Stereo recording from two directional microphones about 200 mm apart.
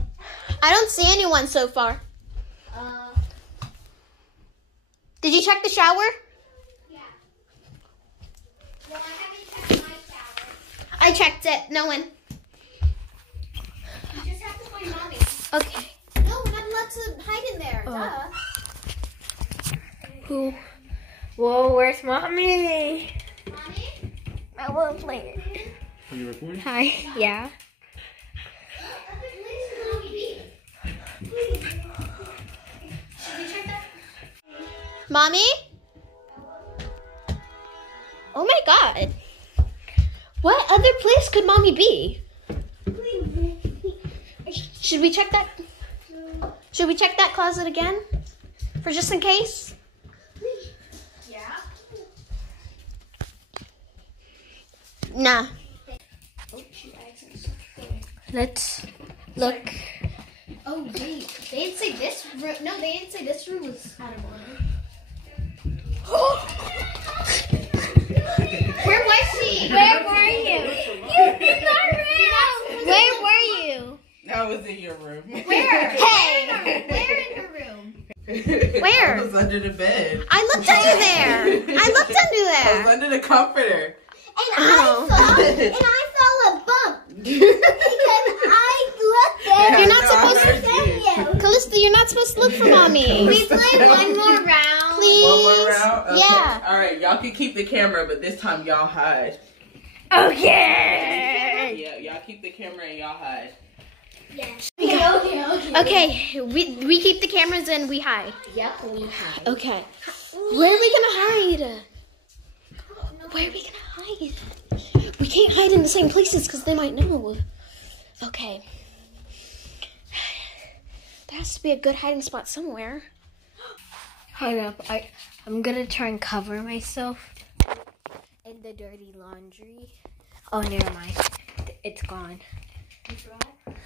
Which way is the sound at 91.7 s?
30° right (ahead or behind).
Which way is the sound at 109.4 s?
30° right (ahead or behind).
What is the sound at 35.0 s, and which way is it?
A child's voice, 20° right (ahead or behind).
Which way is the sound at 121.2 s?
40° right (ahead or behind).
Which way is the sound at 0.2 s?
15° right (ahead or behind).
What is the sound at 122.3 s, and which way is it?
Speech, 10° right (ahead or behind).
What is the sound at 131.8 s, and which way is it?
Speech, 10° right (ahead or behind).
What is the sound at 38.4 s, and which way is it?
Music, 35° right (ahead or behind).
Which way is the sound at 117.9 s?
35° right (ahead or behind).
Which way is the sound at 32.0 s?
20° left (ahead or behind).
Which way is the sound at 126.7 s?
15° right (ahead or behind).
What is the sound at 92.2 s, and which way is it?
A child's voice, 35° right (ahead or behind).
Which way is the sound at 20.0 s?
5° right (ahead or behind).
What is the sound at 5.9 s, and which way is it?
A woman's voice, centre (ahead or behind).